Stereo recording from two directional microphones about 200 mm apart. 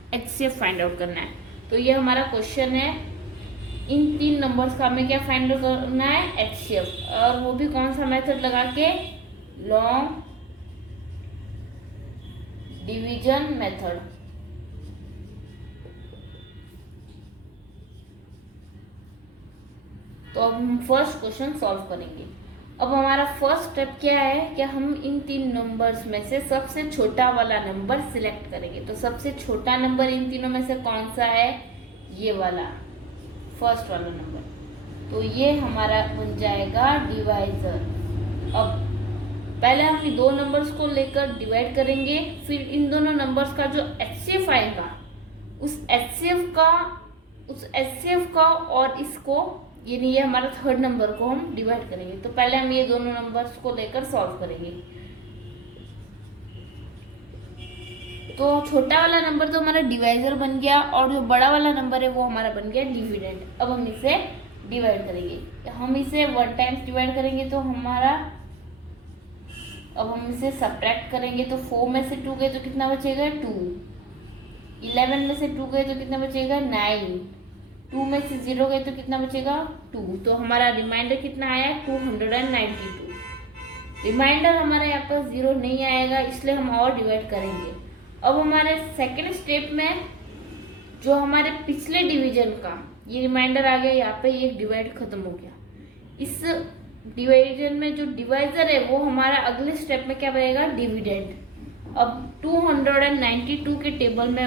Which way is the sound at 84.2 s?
45° right (ahead or behind).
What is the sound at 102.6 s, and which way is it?
A woman's voice, 50° right (ahead or behind).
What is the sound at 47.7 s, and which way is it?
A woman's voice, 55° right (ahead or behind).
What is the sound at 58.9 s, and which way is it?
A woman's voice, 50° right (ahead or behind).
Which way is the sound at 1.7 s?
55° right (ahead or behind).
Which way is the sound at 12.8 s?
50° right (ahead or behind).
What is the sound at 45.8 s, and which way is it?
A woman's voice, 55° right (ahead or behind).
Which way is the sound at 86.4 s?
50° right (ahead or behind).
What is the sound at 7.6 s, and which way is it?
A woman's voice, 50° right (ahead or behind).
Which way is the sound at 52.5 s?
50° right (ahead or behind).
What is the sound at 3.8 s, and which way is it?
A woman's voice, 50° right (ahead or behind).